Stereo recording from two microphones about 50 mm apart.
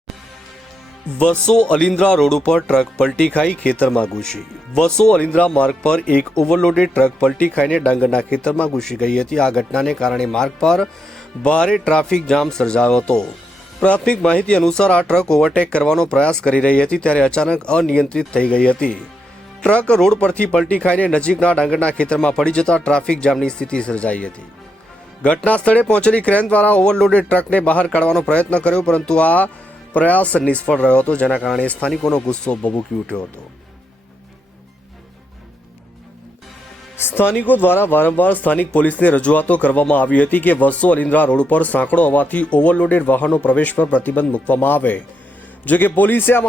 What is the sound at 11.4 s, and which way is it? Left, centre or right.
Speech, left.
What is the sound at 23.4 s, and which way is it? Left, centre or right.
Speech, centre.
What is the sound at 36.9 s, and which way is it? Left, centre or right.
A man's voice, left.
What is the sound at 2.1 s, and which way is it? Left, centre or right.
Speech, centre.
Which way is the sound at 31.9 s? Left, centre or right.
Centre.